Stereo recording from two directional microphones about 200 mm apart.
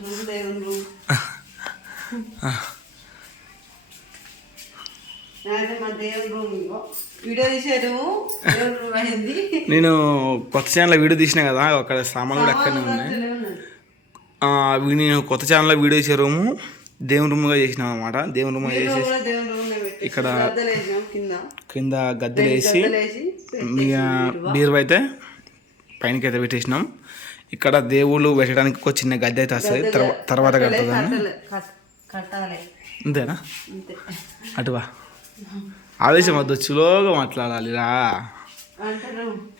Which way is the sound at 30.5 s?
40° left (ahead or behind).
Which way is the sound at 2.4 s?
5° right (ahead or behind).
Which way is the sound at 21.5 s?
10° right (ahead or behind).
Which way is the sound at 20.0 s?
15° right (ahead or behind).